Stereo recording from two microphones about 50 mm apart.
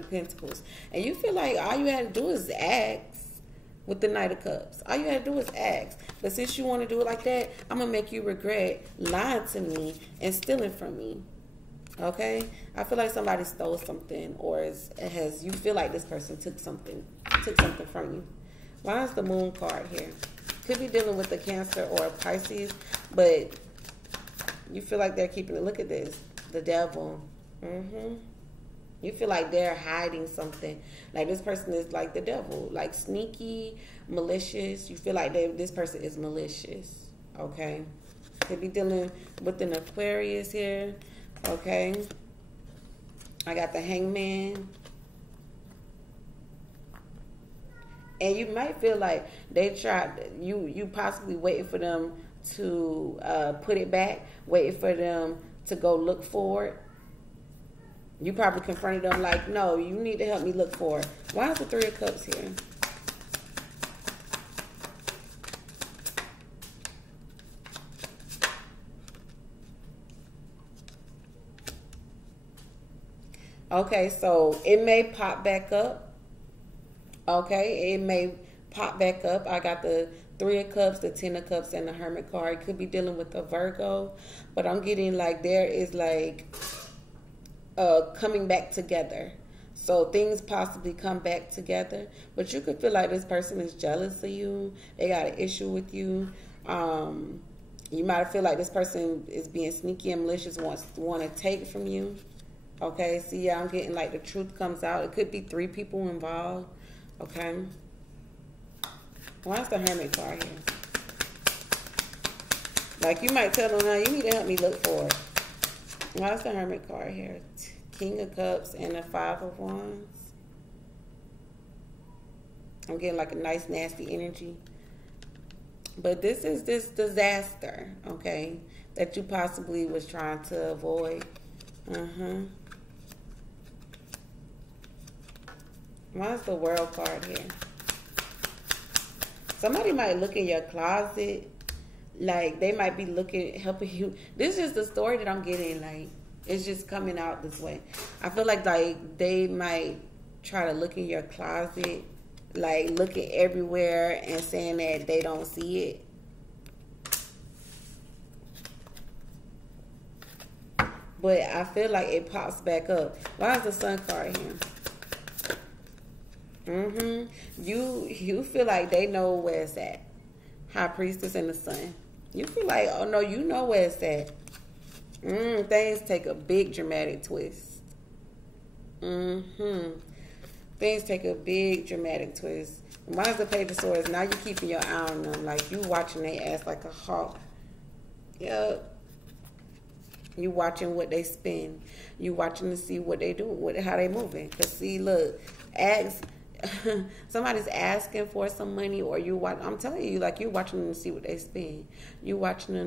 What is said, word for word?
Pentacles. And you feel like all you had to do is ask with the Knight of Cups. All you had to do is ask. But since you want to do it like that, I'm going to make you regret lying to me and stealing from me. Okay? I feel like somebody stole something, or is, has you feel like this person took something, took something from you. Why is the Moon card here? Could be dealing with a Cancer or a Pisces, but you feel like they're keeping it. Look at this. The Devil. Mm-hmm. You feel like they're hiding something. Like this person is like the devil. Like sneaky, malicious. You feel like they, this person is malicious. Okay? Could be dealing with an Aquarius here. Okay? I got the Hangman. And you might feel like they tried, you, you possibly waiting for them to uh, put it back, waiting for them to go look for it. You probably confronted them like, no, you need to help me look for it. Why is the Three of Cups here? Okay, so it may pop back up. Okay, it may pop back up. I got the Three of Cups, the Ten of Cups, and the Hermit card. Could be dealing with a Virgo. But I'm getting like there is like uh, coming back together. So things possibly come back together. But you could feel like this person is jealous of you. They got an issue with you. Um, you might feel like this person is being sneaky and malicious, wants want to take from you. Okay, see, I'm getting like the truth comes out. It could be three people involved. Okay. Why is the Hermit card here? Like you might tell them, now you need to help me look for it. Why is the Hermit card here? King of Cups and the Five of Wands. I'm getting like a nice nasty energy. But this is this disaster, okay, that you possibly was trying to avoid. Uh-huh. Why is the World card here? Somebody might look in your closet. Like, they might be looking, helping you. This is the story that I'm getting. Like, it's just coming out this way. I feel like, like, they might try to look in your closet. Like, looking everywhere and saying that they don't see it. But I feel like it pops back up. Why is the Sun card here? Mm-hmm. You you feel like they know where it's at. High Priestess and the Sun. You feel like, oh no, you know where it's at. Mm, things take a big dramatic twist. Mm-hmm. Things take a big dramatic twist. Why is the Page of Swords? Now you're keeping your eye on them. Like you watching their ass like a hawk. Yep. You watching what they spin. You watching to see what they do, what how they moving. Cause see, look, ask somebody's asking for some money, or you watch. I'm telling you, like you watching them to see what they spend. You watching them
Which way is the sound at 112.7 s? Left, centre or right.
Centre.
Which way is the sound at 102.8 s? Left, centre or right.
Centre.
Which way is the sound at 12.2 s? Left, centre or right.
Centre.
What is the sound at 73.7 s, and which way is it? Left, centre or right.
A woman's voice, centre.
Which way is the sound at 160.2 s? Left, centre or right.
Right.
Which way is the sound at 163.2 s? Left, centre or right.
Right.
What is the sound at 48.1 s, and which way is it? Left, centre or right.
Speech, centre.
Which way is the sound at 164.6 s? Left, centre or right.
Right.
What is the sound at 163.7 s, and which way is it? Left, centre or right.
Speech, centre.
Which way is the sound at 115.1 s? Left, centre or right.
Centre.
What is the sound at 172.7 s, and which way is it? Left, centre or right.
Speech, centre.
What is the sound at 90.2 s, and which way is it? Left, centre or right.
A woman's voice, centre.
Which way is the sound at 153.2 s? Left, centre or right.
Centre.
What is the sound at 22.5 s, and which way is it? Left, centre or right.
Shuffling cards, centre.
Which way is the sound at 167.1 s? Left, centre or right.
Centre.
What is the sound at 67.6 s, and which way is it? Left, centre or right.
Chopping, centre.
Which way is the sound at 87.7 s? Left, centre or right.
Centre.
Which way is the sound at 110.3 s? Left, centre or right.
Centre.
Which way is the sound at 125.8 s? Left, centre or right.
Centre.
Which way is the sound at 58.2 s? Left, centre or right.
Right.